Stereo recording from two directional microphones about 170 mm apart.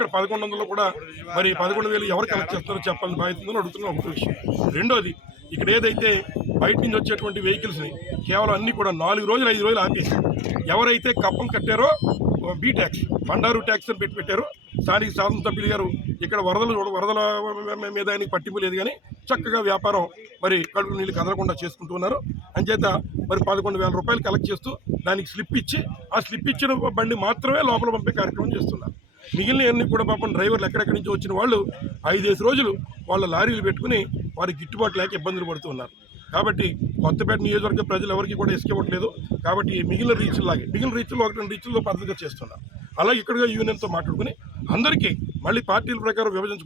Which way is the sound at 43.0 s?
35° right (ahead or behind).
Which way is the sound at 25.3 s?
35° right (ahead or behind).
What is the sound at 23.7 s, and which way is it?
Speech, 10° right (ahead or behind).